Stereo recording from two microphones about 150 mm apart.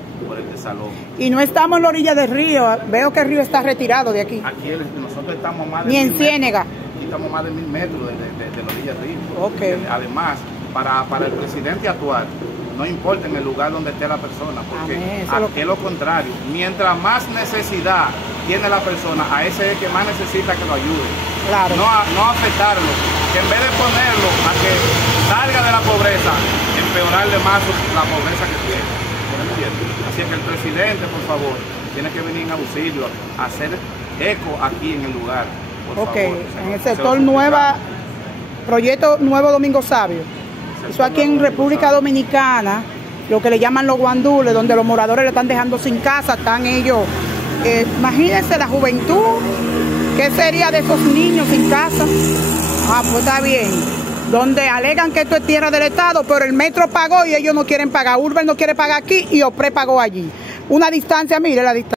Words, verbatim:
por este salón. Y no estamos en la orilla del río, veo que el río está retirado de aquí. Aquí nosotros estamos más de Ni en Ciénega. Aquí estamos más de mil metros de, de, de, de la orilla del río. Okay. Además, para, para el presidente actual, no importa en el lugar donde esté la persona, porque aquí es lo contrario. Mientras más necesidad tiene la persona, a ese es que más necesita que lo ayude. Claro. No, a, no afectarlo, que en vez de ponerlo a que salga de la pobreza, empeorarle más la pobreza que tiene. Así que el presidente, por favor, tiene que venir en auxilio a hacer eco aquí en el lugar. Por ok, favor. En el sector nueva, proyecto Nuevo Domingo Sabio. Eso aquí en República Dominicana, lo que le llaman los guandules, donde los moradores le están dejando sin casa, están ellos. Eh, imagínense la juventud, ¿qué sería de esos niños sin casa? Ah, pues está bien. Donde alegan que esto es tierra del Estado, pero el metro pagó y ellos no quieren pagar. Urban no quiere pagar aquí y OPRE pagó allí. Una distancia, mire la distancia.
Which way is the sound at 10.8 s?
15° left (ahead or behind).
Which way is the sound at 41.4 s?
Centre (ahead or behind).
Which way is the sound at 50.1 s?
Centre (ahead or behind).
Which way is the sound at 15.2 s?
15° left (ahead or behind).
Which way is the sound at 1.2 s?
5° left (ahead or behind).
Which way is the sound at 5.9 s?
5° left (ahead or behind).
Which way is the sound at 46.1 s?
10° right (ahead or behind).